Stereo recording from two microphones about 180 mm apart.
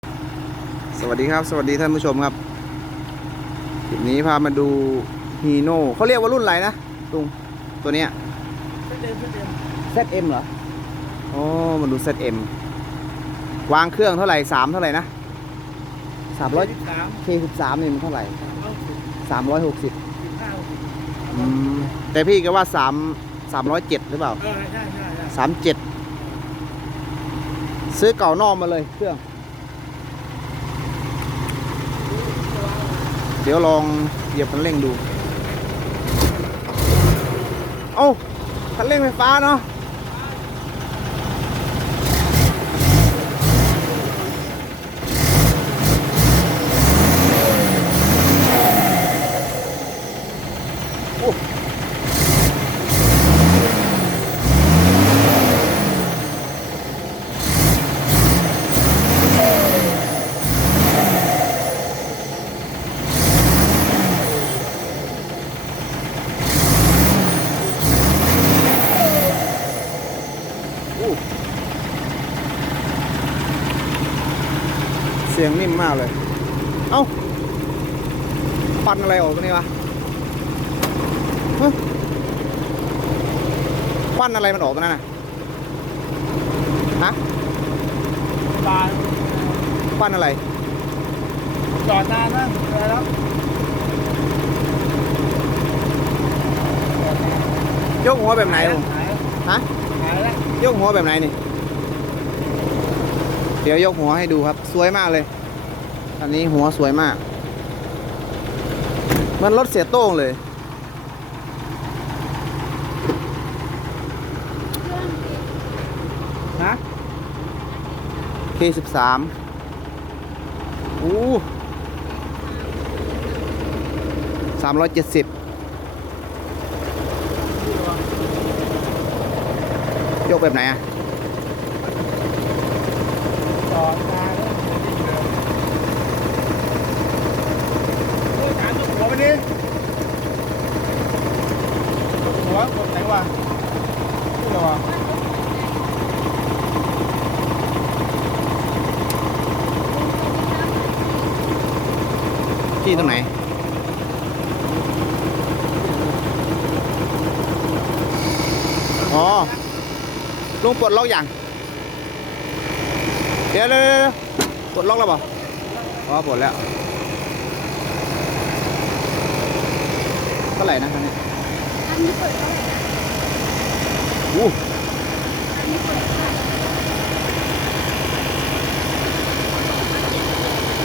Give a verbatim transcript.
สวัสดีครับสวัสดีท่านผู้ชมครับคลิปนี้พามาดูฮีโน่เขาเรียกว่ารุ่นอะไรนะลุงตัวเนี้ย แซด เอ็ม เหรออ๋อมาดู แซด เอ็ม วางเครื่องเท่าไหร่สามเท่าไหร่นะสามร้อย เค สิบสามนี่มันเท่าไหร่สามร้อยหกสิบอืมแต่พี่ก็ว่าสามสามร้อยเจ็ดหรือเปล่าเออใช่ใช่สามเจ็ดซื้อเก่านอกมาเลยเครื่องเดี๋ยวลองเหยียบคันเร่งดูโอ้คันเร่งไฟฟ้าเนาะเสียงนิ่มมากเลยเอ้าปันอะไรออกนี่วะปันอะไรมันออกตรงนั้นน่ะฮะปันอะไรจอดนานนะอะไรครับยกหัวแบบไหนลุงฮะยกหัวแบบไหนนี่เดี๋ยวยกหัวให้ดูครับสวยมากเลยอันนี้หัวสวยมากมันรถเสียโต้งเลยฮะ เค สิบสามอู้สามร้อยเจ็ดสิบยกแบบไหนอะหัวกดไหนวะนี่เหรอวะที่ตรงไหนอ๋อลุงปลดล็อกอย่างเดี๋ยวเดี๋ยวปลดล็อกแล้วเปล่าอ๋อปลดแล้วเท่าไหร่นะคันนี้อันนี้เปิดเท่าไหร่อู้อันนี้เปิด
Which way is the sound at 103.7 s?
45° left (ahead or behind).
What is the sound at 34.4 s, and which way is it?
Speech, 15° right (ahead or behind).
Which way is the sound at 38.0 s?
10° left (ahead or behind).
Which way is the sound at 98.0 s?
15° left (ahead or behind).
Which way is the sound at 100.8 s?
35° left (ahead or behind).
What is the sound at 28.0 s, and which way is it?
Speech, 20° left (ahead or behind).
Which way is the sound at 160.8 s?
55° left (ahead or behind).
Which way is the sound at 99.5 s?
25° left (ahead or behind).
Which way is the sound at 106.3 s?
30° left (ahead or behind).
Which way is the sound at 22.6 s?
5° left (ahead or behind).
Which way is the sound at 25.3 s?
Centre (ahead or behind).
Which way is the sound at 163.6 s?
45° left (ahead or behind).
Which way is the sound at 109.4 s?
25° left (ahead or behind).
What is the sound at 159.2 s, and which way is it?
Speech, 35° left (ahead or behind).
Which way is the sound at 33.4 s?
Centre (ahead or behind).